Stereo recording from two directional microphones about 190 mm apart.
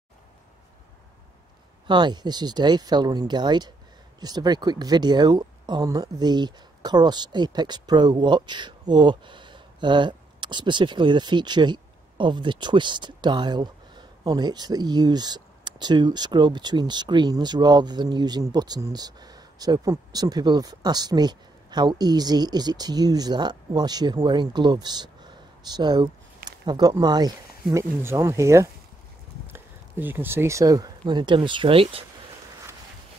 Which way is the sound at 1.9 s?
25° right (ahead or behind).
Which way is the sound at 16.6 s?
20° right (ahead or behind).